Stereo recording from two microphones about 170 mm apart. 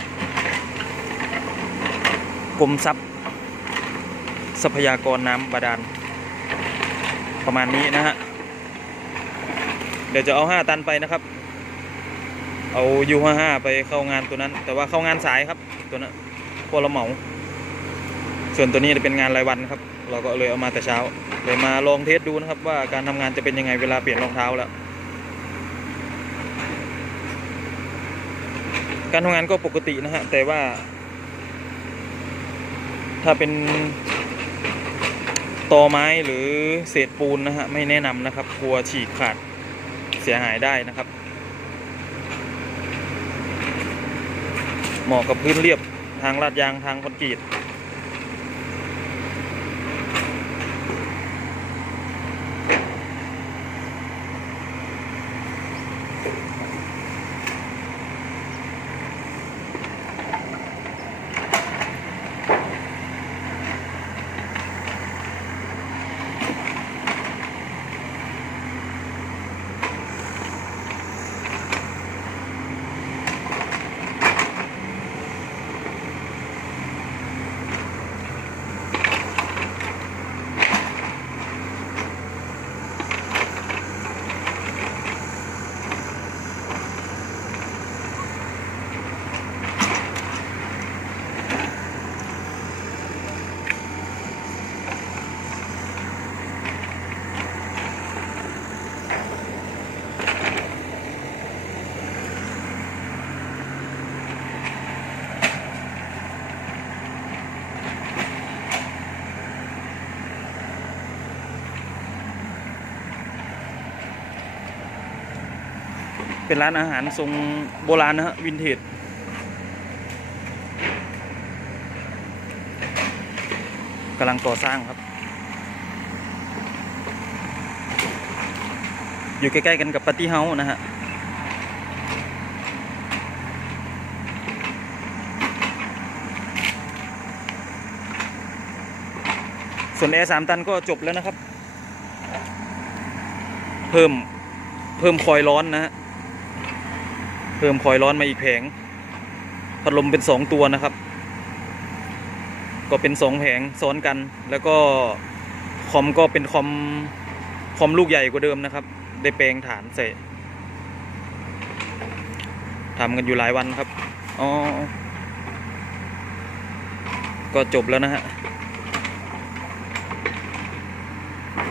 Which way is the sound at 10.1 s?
Centre (ahead or behind).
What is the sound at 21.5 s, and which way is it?
Speech, centre (ahead or behind).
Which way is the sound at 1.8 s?
10° left (ahead or behind).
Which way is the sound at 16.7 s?
Centre (ahead or behind).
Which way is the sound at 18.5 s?
Centre (ahead or behind).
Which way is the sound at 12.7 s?
5° right (ahead or behind).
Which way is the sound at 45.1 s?
Centre (ahead or behind).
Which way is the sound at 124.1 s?
15° left (ahead or behind).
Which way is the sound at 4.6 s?
10° left (ahead or behind).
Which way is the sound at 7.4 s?
10° left (ahead or behind).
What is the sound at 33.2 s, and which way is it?
Speech, 5° left (ahead or behind).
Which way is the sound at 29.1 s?
5° left (ahead or behind).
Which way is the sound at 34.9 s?
Centre (ahead or behind).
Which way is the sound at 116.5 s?
10° left (ahead or behind).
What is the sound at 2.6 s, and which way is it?
Speech, 10° left (ahead or behind).